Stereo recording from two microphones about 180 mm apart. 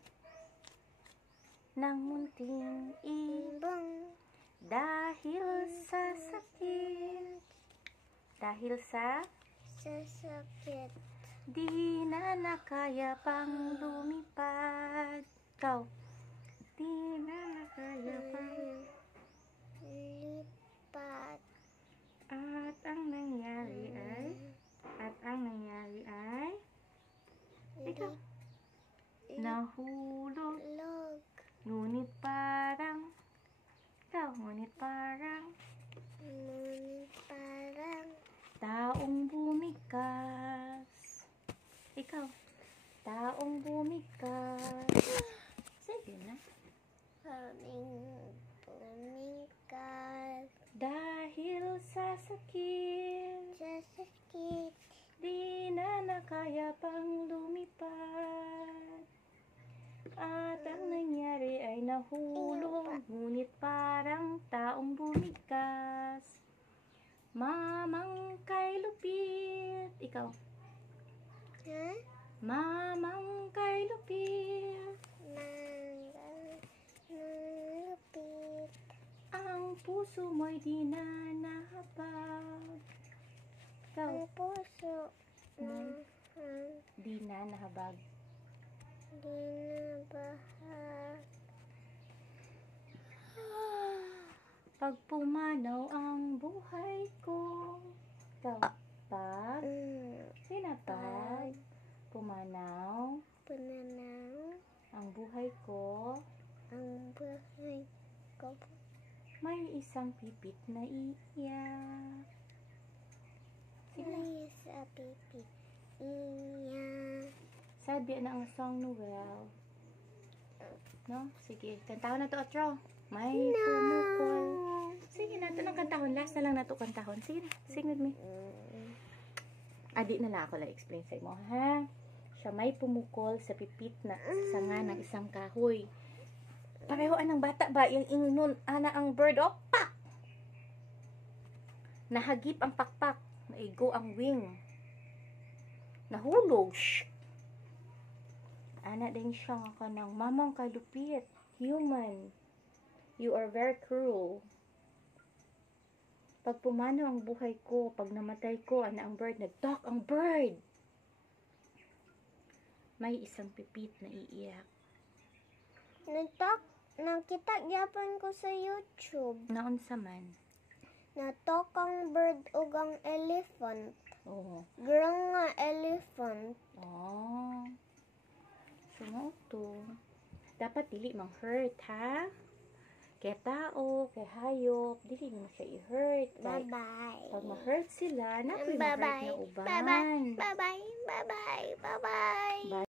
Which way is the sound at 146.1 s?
5° left (ahead or behind).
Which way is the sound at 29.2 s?
Centre (ahead or behind).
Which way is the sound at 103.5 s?
10° left (ahead or behind).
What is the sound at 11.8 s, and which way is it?
Female singing, 5° left (ahead or behind).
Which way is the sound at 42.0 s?
10° right (ahead or behind).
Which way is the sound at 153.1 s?
15° left (ahead or behind).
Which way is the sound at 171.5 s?
10° left (ahead or behind).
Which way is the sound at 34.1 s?
5° right (ahead or behind).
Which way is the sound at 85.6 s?
10° left (ahead or behind).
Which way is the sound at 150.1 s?
20° left (ahead or behind).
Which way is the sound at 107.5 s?
15° left (ahead or behind).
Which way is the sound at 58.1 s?
10° left (ahead or behind).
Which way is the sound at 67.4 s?
Centre (ahead or behind).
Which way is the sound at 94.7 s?
10° right (ahead or behind).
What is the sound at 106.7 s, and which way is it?
Child singing, 10° left (ahead or behind).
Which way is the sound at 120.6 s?
5° left (ahead or behind).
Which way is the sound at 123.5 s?
Centre (ahead or behind).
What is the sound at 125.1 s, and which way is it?
A woman's voice, 15° right (ahead or behind).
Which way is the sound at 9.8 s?
Centre (ahead or behind).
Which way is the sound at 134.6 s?
Centre (ahead or behind).